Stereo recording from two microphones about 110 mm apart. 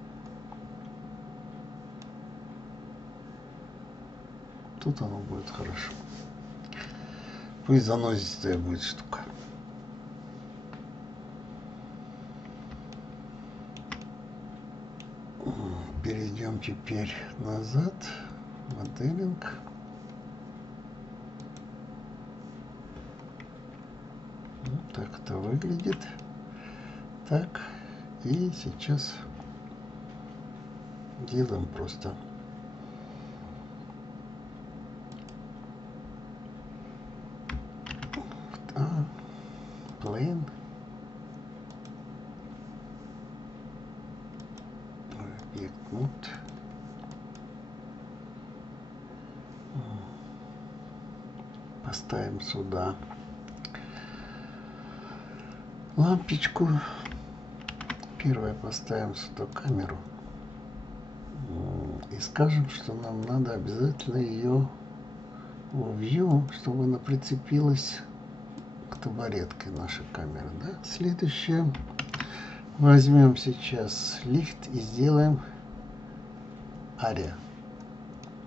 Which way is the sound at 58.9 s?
5° right (ahead or behind).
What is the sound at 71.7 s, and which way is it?
Computer keyboard, 10° left (ahead or behind).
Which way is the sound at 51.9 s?
5° right (ahead or behind).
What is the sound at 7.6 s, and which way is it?
Speech, 5° right (ahead or behind).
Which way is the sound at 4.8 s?
5° right (ahead or behind).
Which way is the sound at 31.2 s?
5° right (ahead or behind).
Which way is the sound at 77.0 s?
5° right (ahead or behind).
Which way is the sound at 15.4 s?
5° right (ahead or behind).